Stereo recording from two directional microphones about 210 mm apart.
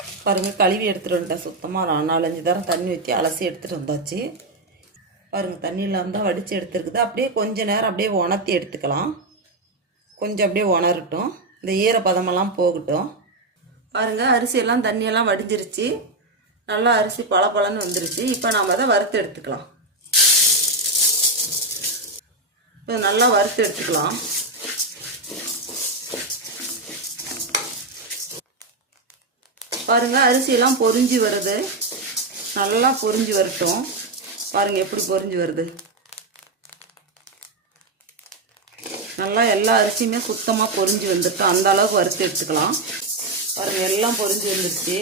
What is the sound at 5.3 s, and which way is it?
Speech, 45° right (ahead or behind).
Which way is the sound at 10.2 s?
45° right (ahead or behind).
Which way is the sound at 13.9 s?
55° right (ahead or behind).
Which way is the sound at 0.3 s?
45° right (ahead or behind).